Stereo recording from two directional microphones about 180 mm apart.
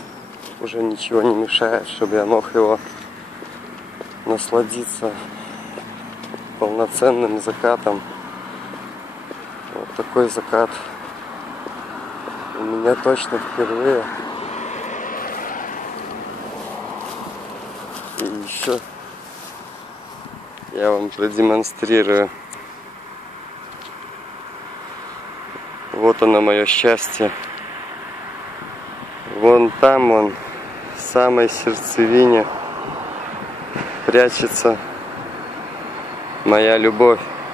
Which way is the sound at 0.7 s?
Centre (ahead or behind).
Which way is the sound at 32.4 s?
25° right (ahead or behind).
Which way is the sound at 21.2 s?
10° right (ahead or behind).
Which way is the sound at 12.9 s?
5° left (ahead or behind).